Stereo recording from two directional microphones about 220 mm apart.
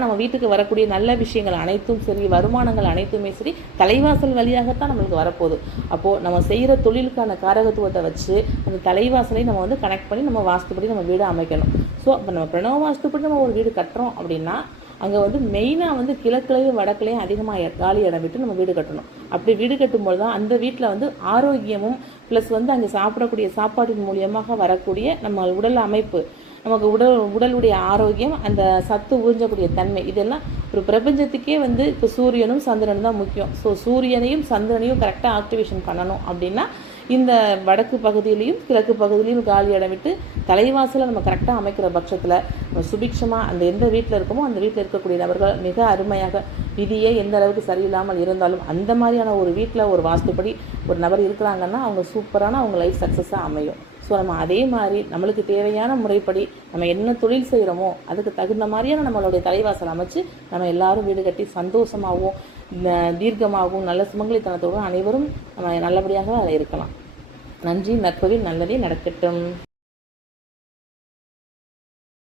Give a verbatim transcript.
நம்ம வீட்டுக்கு வரக்கூடிய நல்ல விஷயங்கள் அனைத்தும் சரி, வருமானங்கள் அனைத்துமே சரி தலைவாசல் வழியாகத்தான் நம்மளுக்கு வரப்போகுது. அப்போது நம்ம செய்கிற தொழிலுக்கான காரகத்துவத்தை வச்சு அந்த தலைவாசலை நம்ம வந்து கனெக்ட் பண்ணி நம்ம வாஸ்துப்படி நம்ம வீடு அமைக்கணும். ஸோ இப்போ நம்ம பிரணவ வாஸ்துப்படி நம்ம ஒரு வீடு கட்டுறோம் அப்படின்னா அங்கே வந்து மெயினாக வந்து கிழக்குலையும் வடக்குலையும் அதிகமாக காலி இடம் விட்டு நம்ம வீடு கட்டணும். அப்படி வீடு கட்டும்போது தான் அந்த வீட்டில் வந்து ஆரோக்கியமும் ப்ளஸ் வந்து அங்கே சாப்பிடக்கூடிய சாப்பாட்டின் மூலியமாக வரக்கூடிய நம்ம உடல் அமைப்பு, நமக்கு உடல் உடலுடைய ஆரோக்கியம், அந்த சத்து உறிஞ்சக்கூடிய தன்மை, இதெல்லாம் ஒரு பிரபஞ்சத்துக்கே வந்து இப்போ சூரியனும் சந்திரனும் தான் முக்கியம். ஸோ சூரியனையும் சந்திரனையும் கரெக்டாக ஆக்டிவேஷன் பண்ணணும் அப்படின்னா இந்த வடக்கு பகுதியிலையும் கிழக்கு பகுதியிலையும் காலி இடம் விட்டு தலைவாசலை நம்ம கரெக்டாக அமைக்கிற பட்சத்தில் நம்ம சுபிக்ஷமாக அந்த எந்த வீட்டில் இருக்கமோ அந்த வீட்டில் இருக்கக்கூடிய நபர்கள் மிக அருமையாக, விதியே எந்த அளவுக்கு சரியில்லாமல் இருந்தாலும் அந்த மாதிரியான ஒரு வீட்டில் ஒரு வாஸ்துப்படி ஒரு நபர் இருக்கிறாங்கன்னா அவங்க சூப்பரான அவங்க லைஃப் சக்ஸஸாக அமையும். ஸோ நம்ம அதே மாதிரி நம்மளுக்கு தேவையான முறைப்படி நம்ம என்ன தொழில் செய்கிறோமோ அதுக்கு தகுந்த மாதிரியான நம்மளுடைய தலைவாசல் அமைச்சு நம்ம எல்லாரும் வீடு கட்டி சந்தோஷமாகவும் தீர்க்கமாகவும் நல்ல சுமங்கலித்தனத்தோடு அனைவரும் நம்ம நல்லபடியாக அதில் இருக்கலாம். நன்றி. நற்பதில் நல்லதே நடக்கட்டும்.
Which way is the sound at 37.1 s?
30° right (ahead or behind).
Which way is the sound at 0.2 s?
30° right (ahead or behind).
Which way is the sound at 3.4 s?
30° right (ahead or behind).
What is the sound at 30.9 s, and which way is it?
A woman's voice, 30° right (ahead or behind).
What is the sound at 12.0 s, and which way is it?
A woman's voice, 30° right (ahead or behind).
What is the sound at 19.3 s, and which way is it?
A woman's voice, 30° right (ahead or behind).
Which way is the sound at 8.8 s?
30° right (ahead or behind).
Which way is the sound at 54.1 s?
25° right (ahead or behind).